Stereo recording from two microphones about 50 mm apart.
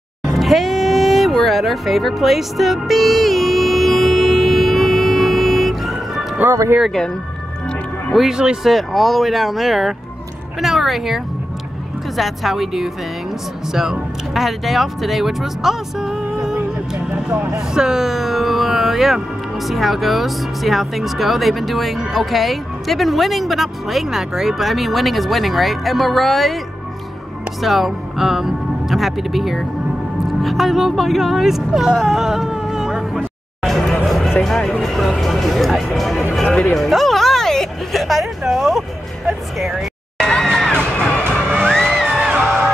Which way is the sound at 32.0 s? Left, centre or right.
Centre.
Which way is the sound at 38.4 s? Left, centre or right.
Centre.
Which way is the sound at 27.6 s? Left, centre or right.
Centre.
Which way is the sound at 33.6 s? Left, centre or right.
Centre.